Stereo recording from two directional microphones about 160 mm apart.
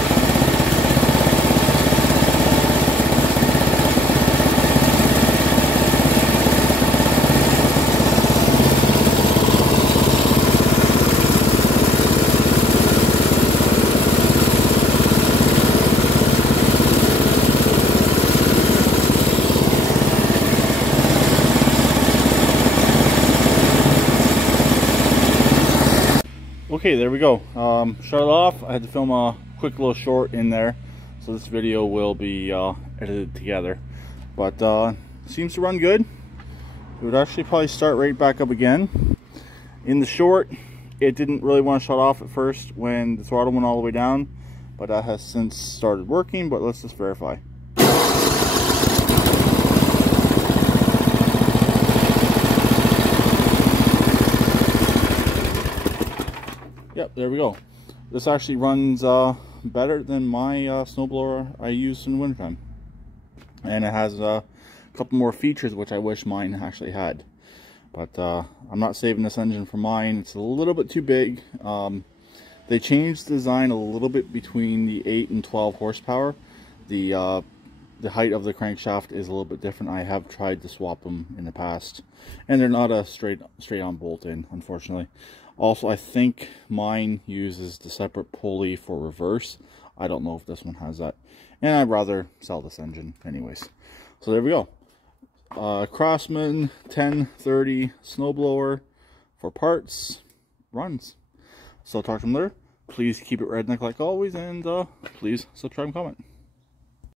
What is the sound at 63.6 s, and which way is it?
Speech, 25° left (ahead or behind).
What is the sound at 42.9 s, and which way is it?
Speech, 10° left (ahead or behind).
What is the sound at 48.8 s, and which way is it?
Vehicle, 20° left (ahead or behind).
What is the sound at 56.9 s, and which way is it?
Speech, 35° left (ahead or behind).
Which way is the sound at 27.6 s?
25° left (ahead or behind).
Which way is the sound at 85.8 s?
40° left (ahead or behind).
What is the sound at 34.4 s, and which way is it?
Speech, 25° left (ahead or behind).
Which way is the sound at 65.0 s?
15° left (ahead or behind).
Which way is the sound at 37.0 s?
20° left (ahead or behind).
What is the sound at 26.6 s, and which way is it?
Speech, 5° left (ahead or behind).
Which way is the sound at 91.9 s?
20° left (ahead or behind).